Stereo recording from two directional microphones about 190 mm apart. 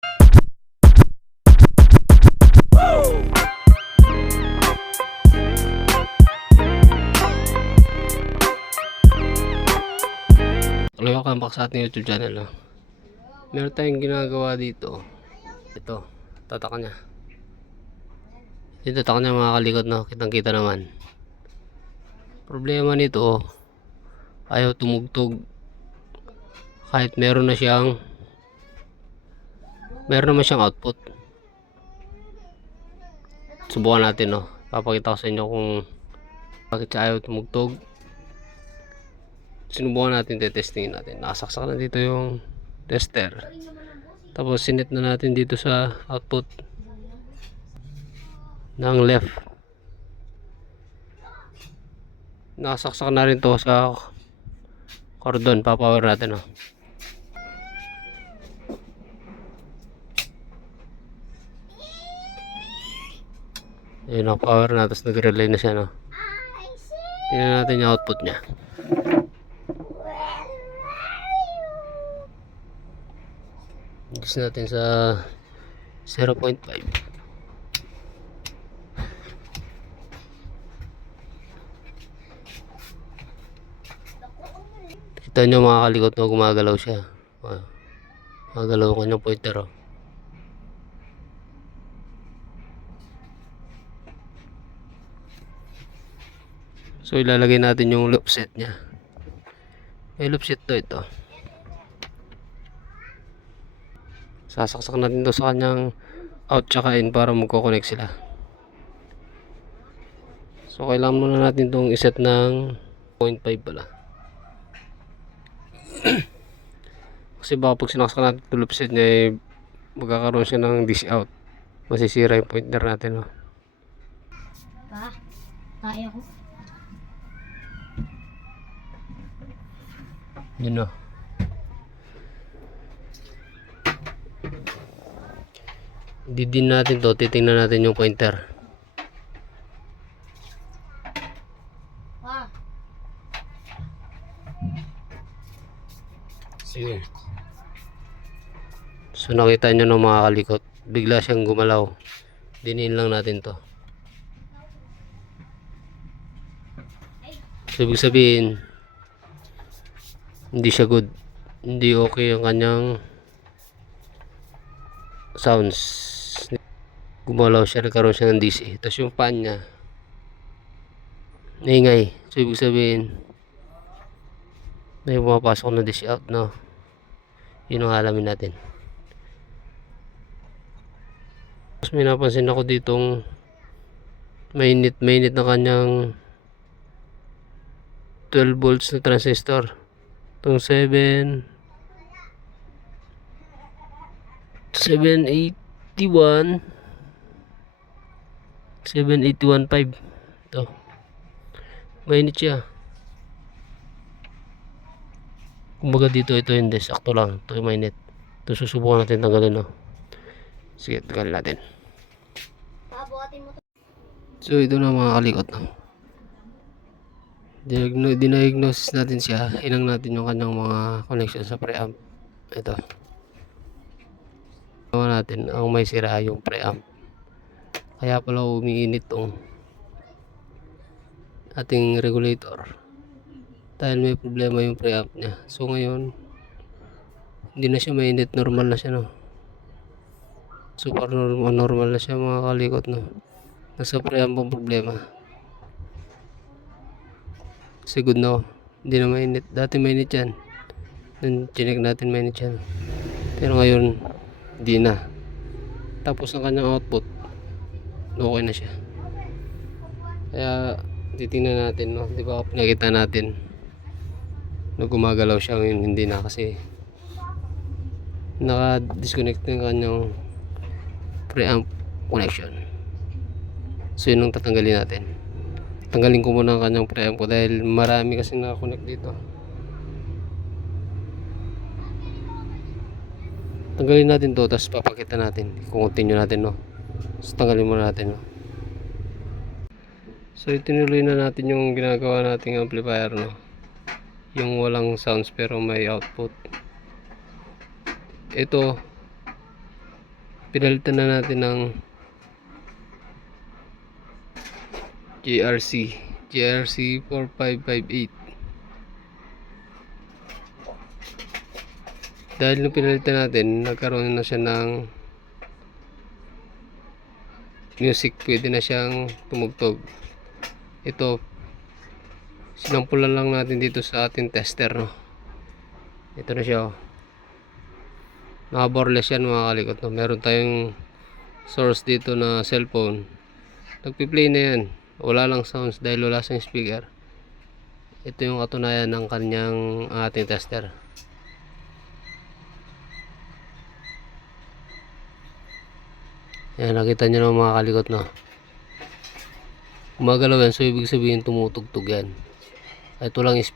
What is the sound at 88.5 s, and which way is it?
Speech, 35° left (ahead or behind).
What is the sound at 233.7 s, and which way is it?
Speech, 40° left (ahead or behind).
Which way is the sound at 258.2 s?
45° left (ahead or behind).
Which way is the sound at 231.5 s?
40° left (ahead or behind).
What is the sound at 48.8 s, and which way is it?
Speech, 30° left (ahead or behind).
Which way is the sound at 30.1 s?
35° left (ahead or behind).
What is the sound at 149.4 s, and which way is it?
Speech, 45° left (ahead or behind).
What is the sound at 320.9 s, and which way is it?
Speech, 15° left (ahead or behind).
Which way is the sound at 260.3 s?
25° left (ahead or behind).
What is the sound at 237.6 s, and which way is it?
Speech, 45° left (ahead or behind).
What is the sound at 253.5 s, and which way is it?
A man's voice, 45° left (ahead or behind).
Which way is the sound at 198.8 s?
35° left (ahead or behind).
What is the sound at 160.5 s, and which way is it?
Speech, 40° left (ahead or behind).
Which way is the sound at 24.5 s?
35° left (ahead or behind).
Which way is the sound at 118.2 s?
30° left (ahead or behind).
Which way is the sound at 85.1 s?
35° left (ahead or behind).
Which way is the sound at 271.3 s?
45° left (ahead or behind).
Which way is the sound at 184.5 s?
40° left (ahead or behind).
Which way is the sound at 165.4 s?
35° left (ahead or behind).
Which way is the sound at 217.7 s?
40° left (ahead or behind).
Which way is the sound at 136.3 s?
30° left (ahead or behind).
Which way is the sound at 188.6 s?
40° left (ahead or behind).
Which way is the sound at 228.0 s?
40° left (ahead or behind).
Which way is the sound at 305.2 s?
10° left (ahead or behind).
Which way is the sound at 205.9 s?
40° left (ahead or behind).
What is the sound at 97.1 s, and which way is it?
Speech, 35° left (ahead or behind).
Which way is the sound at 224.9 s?
45° left (ahead or behind).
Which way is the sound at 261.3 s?
35° left (ahead or behind).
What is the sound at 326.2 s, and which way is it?
Speech, 15° left (ahead or behind).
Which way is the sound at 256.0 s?
40° left (ahead or behind).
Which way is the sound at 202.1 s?
35° left (ahead or behind).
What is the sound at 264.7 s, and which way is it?
Speech, 45° left (ahead or behind).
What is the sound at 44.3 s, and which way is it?
Speech, 30° left (ahead or behind).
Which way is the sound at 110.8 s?
20° left (ahead or behind).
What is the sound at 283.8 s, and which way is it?
Speech, 35° left (ahead or behind).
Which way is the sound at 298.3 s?
20° left (ahead or behind).